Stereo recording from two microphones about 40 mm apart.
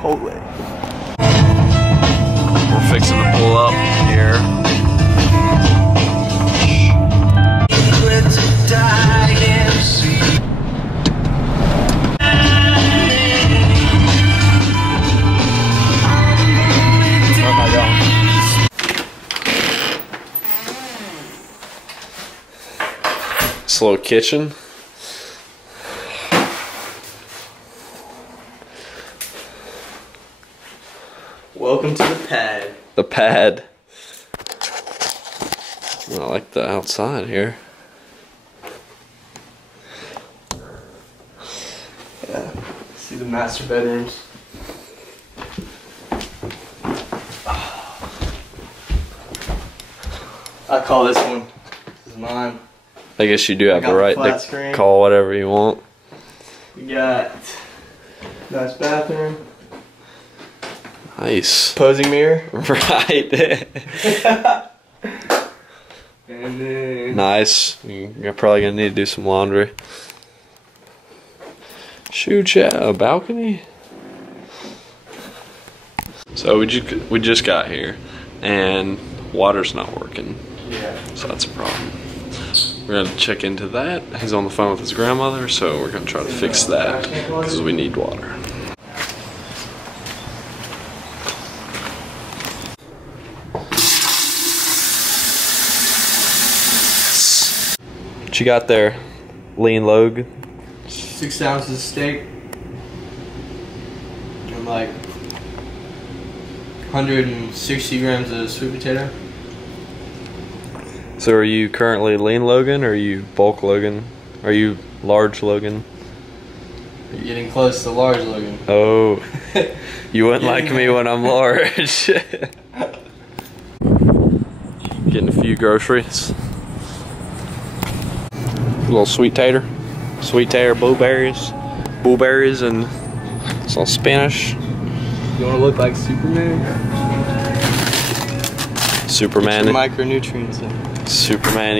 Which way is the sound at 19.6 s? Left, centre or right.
Right.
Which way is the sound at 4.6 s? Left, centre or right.
Left.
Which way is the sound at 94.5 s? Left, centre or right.
Centre.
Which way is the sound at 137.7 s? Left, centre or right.
Centre.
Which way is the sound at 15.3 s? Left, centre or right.
Right.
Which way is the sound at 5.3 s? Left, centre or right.
Right.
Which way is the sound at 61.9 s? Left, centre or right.
Centre.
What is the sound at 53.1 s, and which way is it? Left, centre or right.
Speech, centre.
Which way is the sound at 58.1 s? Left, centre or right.
Centre.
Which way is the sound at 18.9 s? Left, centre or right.
Right.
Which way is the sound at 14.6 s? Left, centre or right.
Right.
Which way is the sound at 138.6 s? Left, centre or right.
Centre.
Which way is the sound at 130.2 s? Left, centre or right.
Centre.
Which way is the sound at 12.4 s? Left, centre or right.
Left.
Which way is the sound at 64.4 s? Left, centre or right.
Right.